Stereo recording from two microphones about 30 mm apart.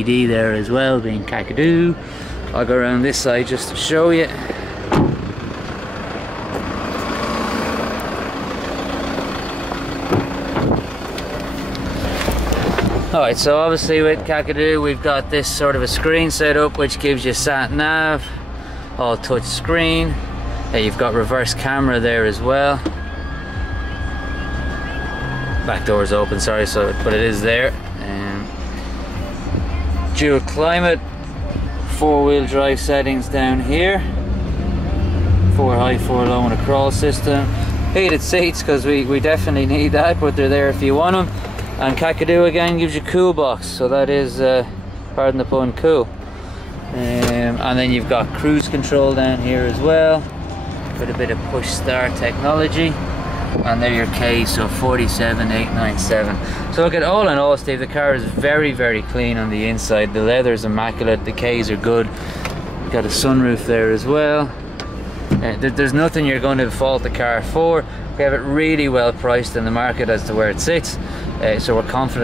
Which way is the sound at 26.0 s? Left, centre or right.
Centre.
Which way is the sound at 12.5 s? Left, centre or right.
Centre.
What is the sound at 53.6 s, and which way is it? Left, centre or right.
Speech, centre.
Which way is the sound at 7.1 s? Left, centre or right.
Left.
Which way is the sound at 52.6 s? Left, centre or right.
Right.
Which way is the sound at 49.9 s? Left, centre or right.
Left.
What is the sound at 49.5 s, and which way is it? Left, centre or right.
Speech, left.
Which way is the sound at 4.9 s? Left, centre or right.
Centre.